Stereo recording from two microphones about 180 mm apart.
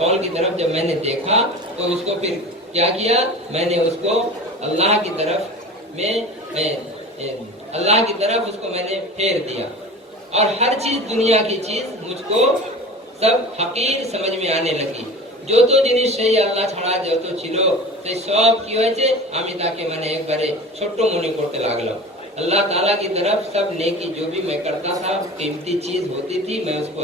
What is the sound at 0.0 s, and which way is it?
A man's voice, 35° right (ahead or behind).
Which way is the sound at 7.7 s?
35° right (ahead or behind).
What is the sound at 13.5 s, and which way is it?
A man's voice, 35° right (ahead or behind).